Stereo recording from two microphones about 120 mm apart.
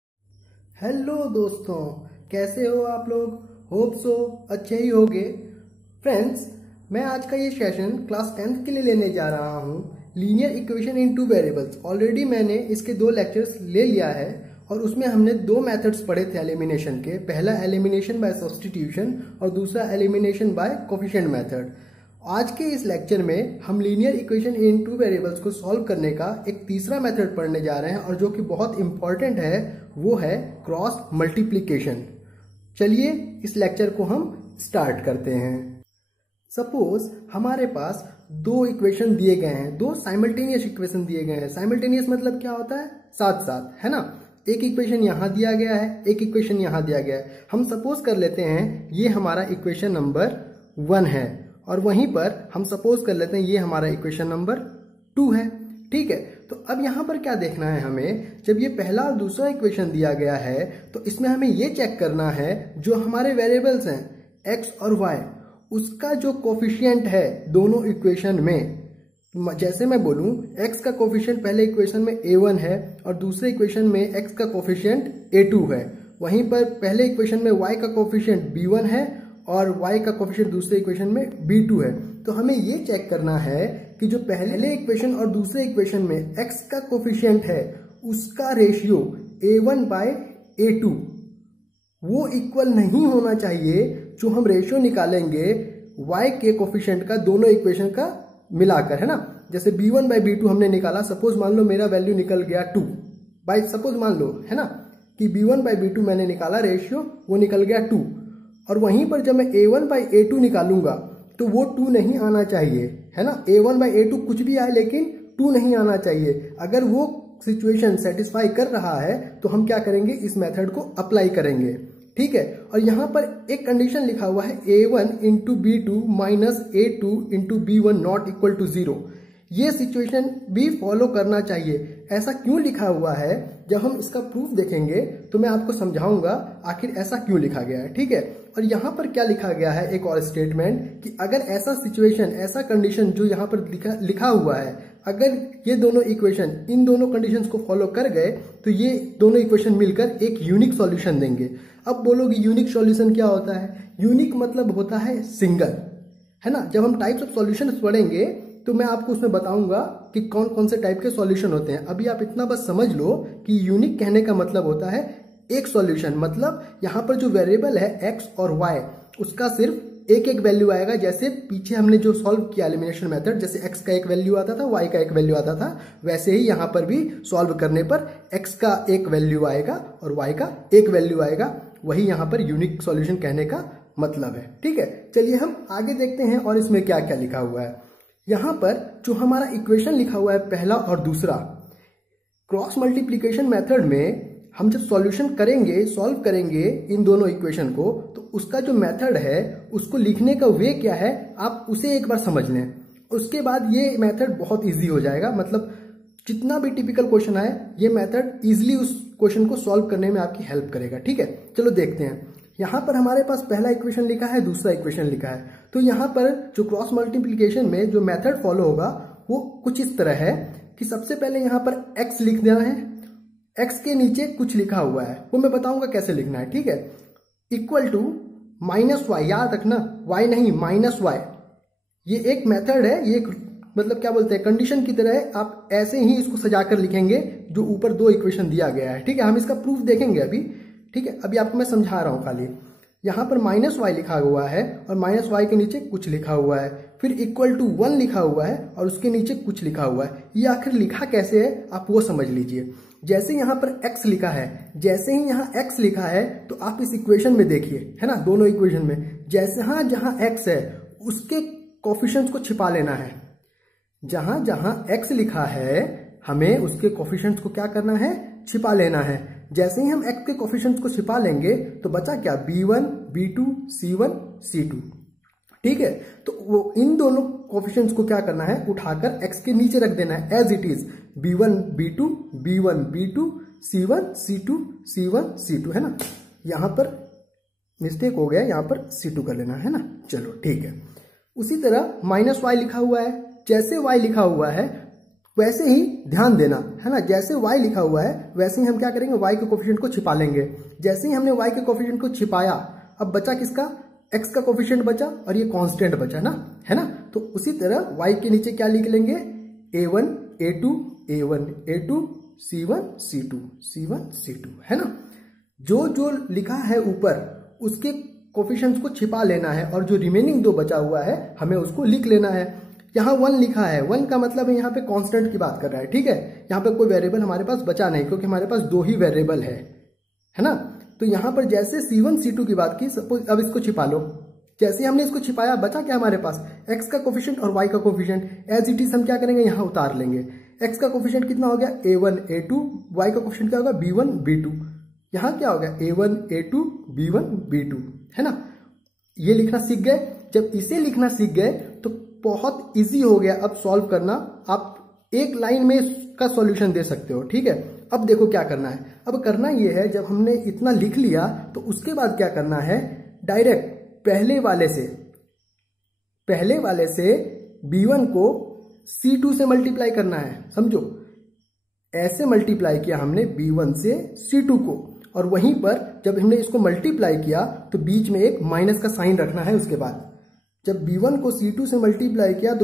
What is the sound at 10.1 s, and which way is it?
A man's voice, 10° left (ahead or behind).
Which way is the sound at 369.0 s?
15° left (ahead or behind).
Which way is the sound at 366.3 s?
15° left (ahead or behind).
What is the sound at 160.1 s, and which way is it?
Speech, centre (ahead or behind).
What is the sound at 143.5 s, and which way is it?
Speech, 15° left (ahead or behind).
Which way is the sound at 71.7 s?
10° left (ahead or behind).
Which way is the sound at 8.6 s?
20° left (ahead or behind).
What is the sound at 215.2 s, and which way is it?
Speech, 15° left (ahead or behind).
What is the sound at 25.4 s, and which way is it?
Speech, centre (ahead or behind).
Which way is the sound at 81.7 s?
25° left (ahead or behind).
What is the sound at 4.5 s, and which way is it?
A man's voice, centre (ahead or behind).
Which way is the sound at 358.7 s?
5° left (ahead or behind).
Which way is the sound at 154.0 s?
25° left (ahead or behind).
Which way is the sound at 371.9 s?
15° left (ahead or behind).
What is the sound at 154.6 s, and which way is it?
Speech, 5° left (ahead or behind).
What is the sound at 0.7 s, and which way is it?
A man's voice, 15° left (ahead or behind).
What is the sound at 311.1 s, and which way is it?
A man's voice, 15° left (ahead or behind).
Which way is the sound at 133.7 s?
45° left (ahead or behind).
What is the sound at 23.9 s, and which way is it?
Speech, 5° right (ahead or behind).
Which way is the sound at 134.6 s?
25° left (ahead or behind).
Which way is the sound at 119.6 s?
20° left (ahead or behind).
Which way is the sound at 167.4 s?
Centre (ahead or behind).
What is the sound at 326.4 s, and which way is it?
A man's voice, centre (ahead or behind).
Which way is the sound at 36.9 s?
20° left (ahead or behind).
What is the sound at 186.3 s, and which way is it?
A woman's voice, 20° left (ahead or behind).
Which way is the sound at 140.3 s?
10° left (ahead or behind).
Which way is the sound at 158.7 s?
15° right (ahead or behind).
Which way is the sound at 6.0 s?
15° left (ahead or behind).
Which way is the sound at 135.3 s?
10° left (ahead or behind).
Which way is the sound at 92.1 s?
25° left (ahead or behind).